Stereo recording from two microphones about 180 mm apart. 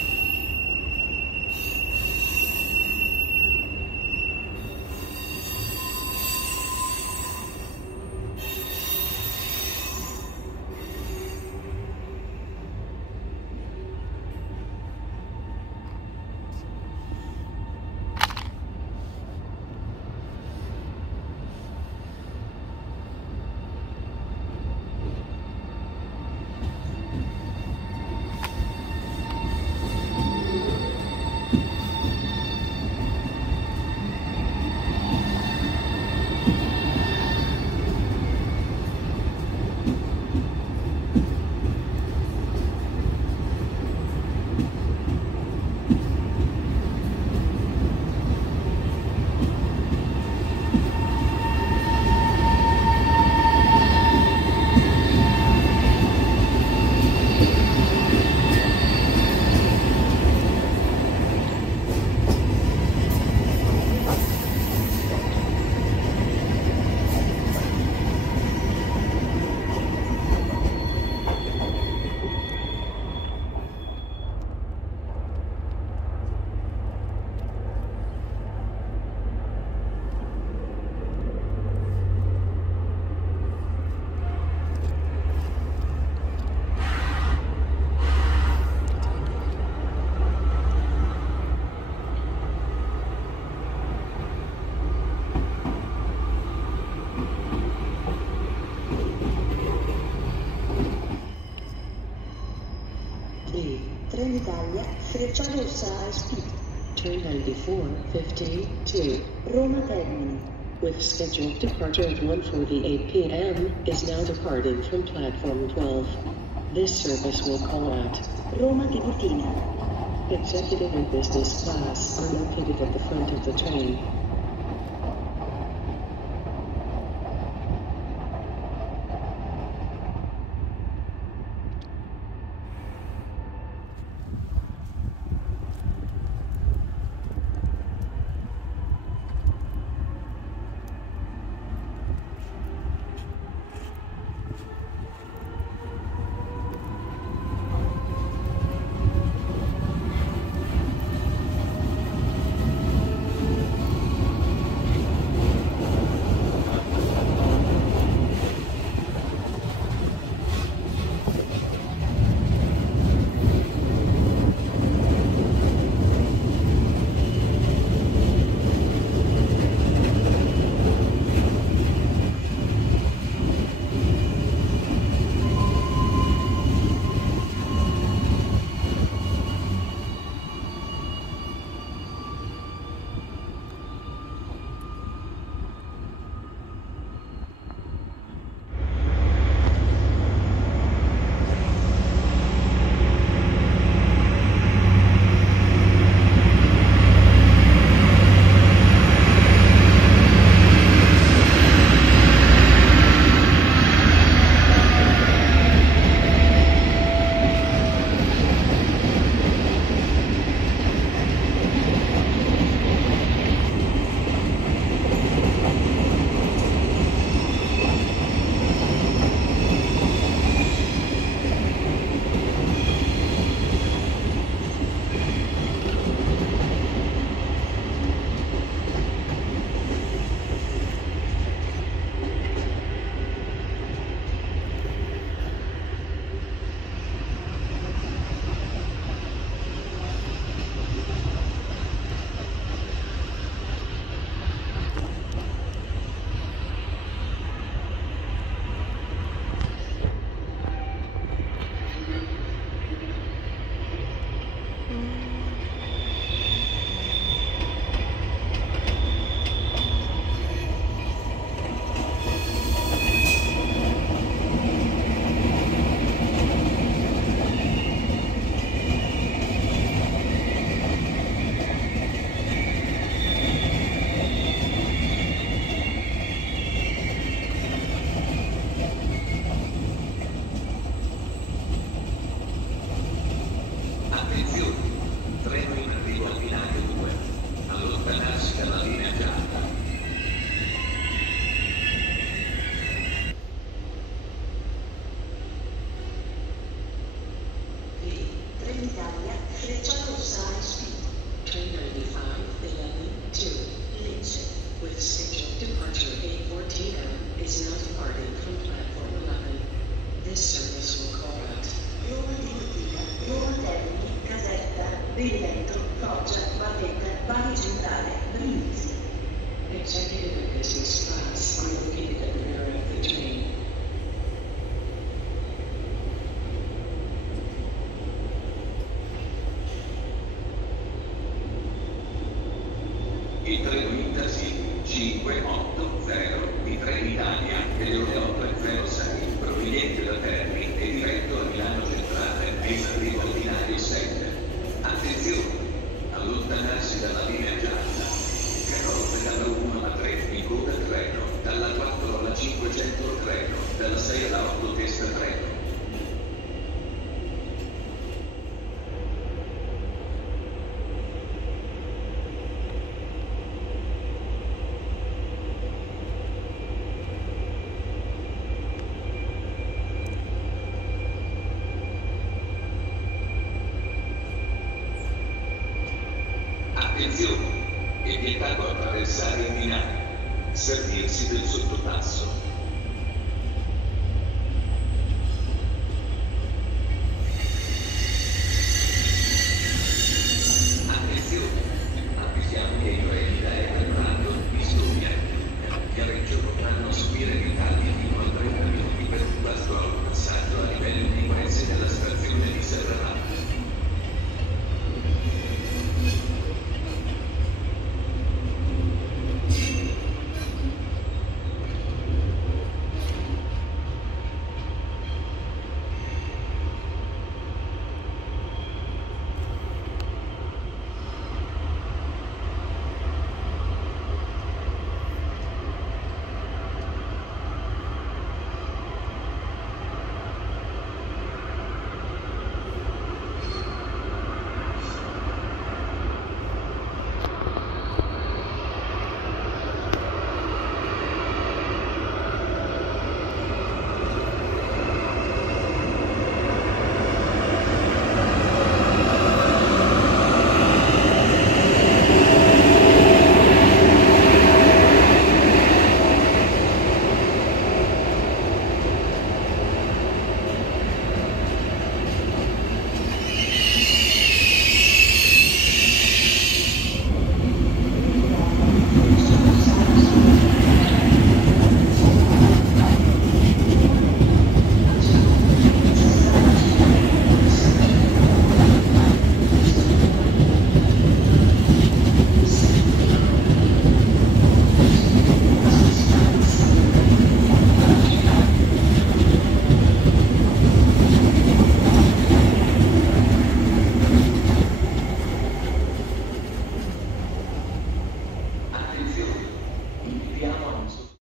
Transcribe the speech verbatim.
Trenitalia Frecciarossa High Speed, train ninety-four fifty-two, Roma Termini, with scheduled departure at one forty-eight p m, is now departing from platform twelve. This service will call at Roma Tiburtina. Executive and business class are located at the front of the train. Executive and business class are located at the rear of the train. Il treno Intercity cinque otto zero di Trenitalia delle ore otto e zero sei proveniente da Terni e diretto a Milano Centrale è in arrivo al binario sette. Attenzione! Allontanarsi dalla linea gialla. Carrozze dalla uno alla tre in coda treno, dalla quattro alla cinquecento treno, dalla sei alla otto testa treno. Attenzione! È vietato attraversare il binario. Servirsi del sottopasso. Attenzione! Avvisiamo che i treni da Evergrande, Pistoia e Chiareggio potranno subire ritardi fino a trenta minuti per un vasto passaggio a livello di prezzi della stazione di Serravalle.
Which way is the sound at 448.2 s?
25° left (ahead or behind).